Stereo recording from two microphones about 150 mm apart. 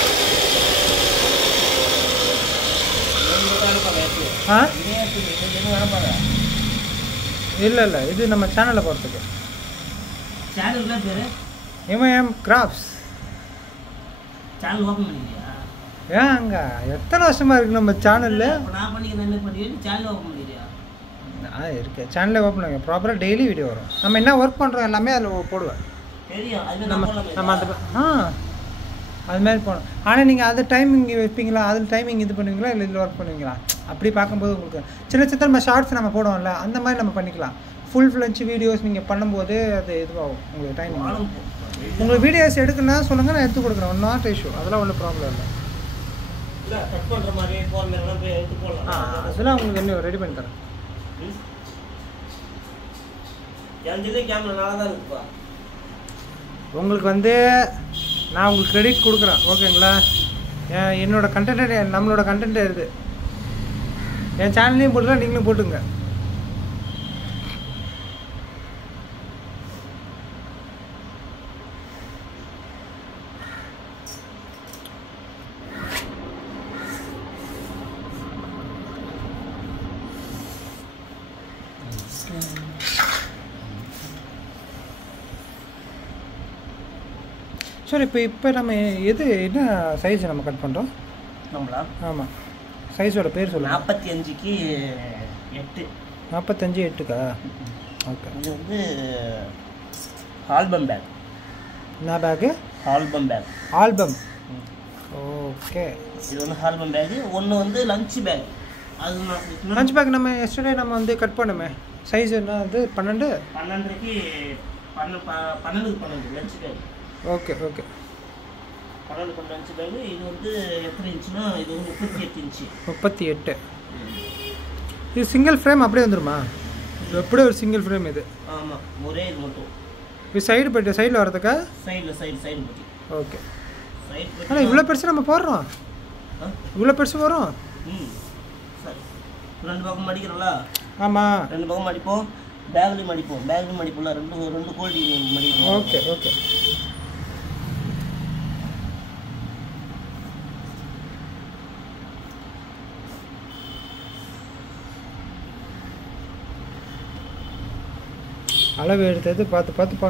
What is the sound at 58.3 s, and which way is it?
Speech, 5° right (ahead or behind).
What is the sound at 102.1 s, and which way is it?
Speech, 10° right (ahead or behind).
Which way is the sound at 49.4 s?
20° right (ahead or behind).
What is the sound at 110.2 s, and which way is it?
A man's voice, 20° left (ahead or behind).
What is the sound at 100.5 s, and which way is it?
A man's voice, 25° right (ahead or behind).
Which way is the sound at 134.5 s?
5° right (ahead or behind).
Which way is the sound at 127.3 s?
5° right (ahead or behind).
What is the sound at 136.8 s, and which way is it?
Speech, 5° right (ahead or behind).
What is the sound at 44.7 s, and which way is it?
A woman's voice, 10° right (ahead or behind).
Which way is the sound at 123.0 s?
10° right (ahead or behind).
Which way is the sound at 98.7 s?
25° right (ahead or behind).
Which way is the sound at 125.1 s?
15° right (ahead or behind).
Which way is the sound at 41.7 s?
15° right (ahead or behind).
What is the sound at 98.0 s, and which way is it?
Speech, 10° right (ahead or behind).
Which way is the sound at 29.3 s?
Centre (ahead or behind).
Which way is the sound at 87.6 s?
Centre (ahead or behind).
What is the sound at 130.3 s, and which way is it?
Speech, 5° right (ahead or behind).